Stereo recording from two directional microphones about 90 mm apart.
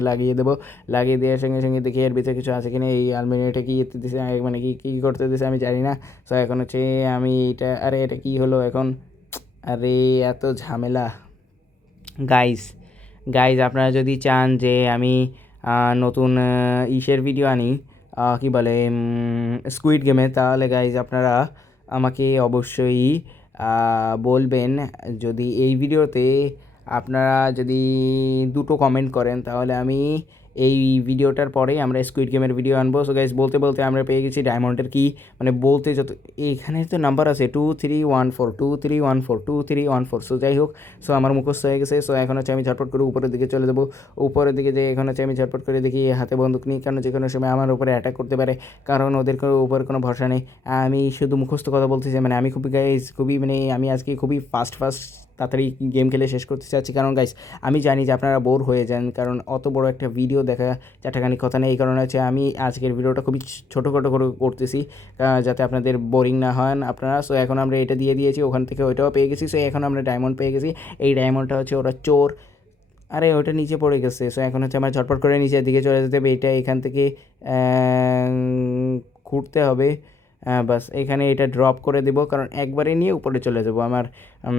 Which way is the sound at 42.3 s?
30° left (ahead or behind).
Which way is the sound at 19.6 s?
30° left (ahead or behind).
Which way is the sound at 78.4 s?
10° left (ahead or behind).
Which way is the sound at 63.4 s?
35° left (ahead or behind).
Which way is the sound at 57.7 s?
25° left (ahead or behind).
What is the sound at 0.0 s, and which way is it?
Speech, 35° left (ahead or behind).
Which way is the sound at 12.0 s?
10° left (ahead or behind).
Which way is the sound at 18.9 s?
Centre (ahead or behind).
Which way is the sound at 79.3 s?
30° left (ahead or behind).